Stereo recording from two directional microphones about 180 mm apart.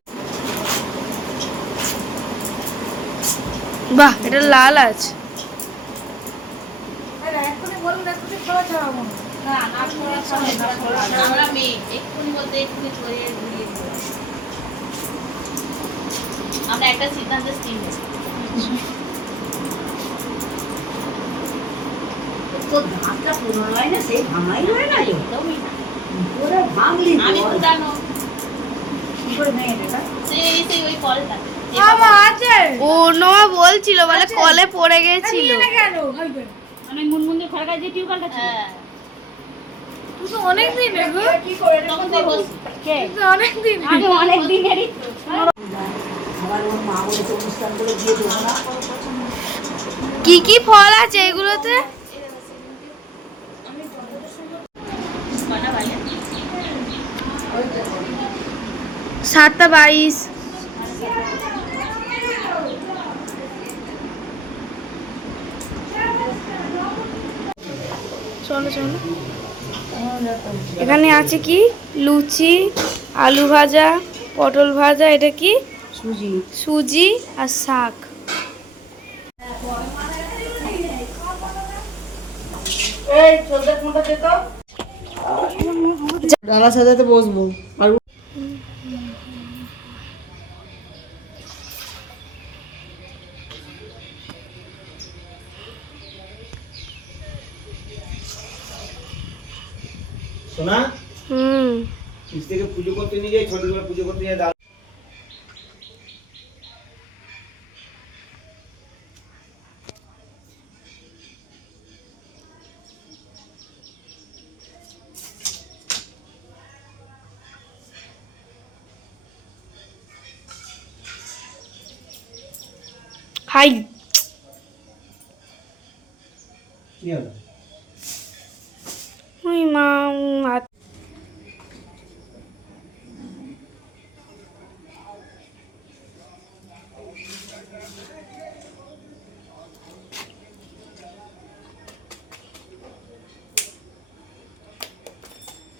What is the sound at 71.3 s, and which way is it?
Speech, 5° left (ahead or behind).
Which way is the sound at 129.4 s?
5° right (ahead or behind).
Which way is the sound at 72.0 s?
15° right (ahead or behind).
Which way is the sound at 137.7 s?
65° right (ahead or behind).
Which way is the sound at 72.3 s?
Centre (ahead or behind).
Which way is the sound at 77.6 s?
5° right (ahead or behind).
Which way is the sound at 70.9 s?
10° right (ahead or behind).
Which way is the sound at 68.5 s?
10° right (ahead or behind).